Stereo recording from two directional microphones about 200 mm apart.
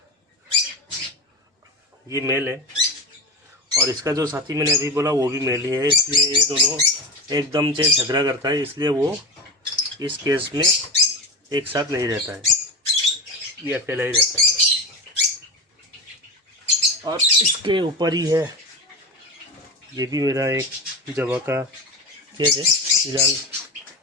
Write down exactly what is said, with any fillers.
ये मेल है और इसका जो साथी मैंने अभी बोला वो भी मेल ही है, इसलिए ये दोनों एकदम से झगड़ा करता है, इसलिए वो इस केस में एक साथ नहीं रहता है, ये अकेला ही रहता है। और इसके ऊपर ही है, ये भी मेरा एक जवा का केज है, फिलहाल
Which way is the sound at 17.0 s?
15° right (ahead or behind).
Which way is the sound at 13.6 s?
10° right (ahead or behind).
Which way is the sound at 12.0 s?
15° right (ahead or behind).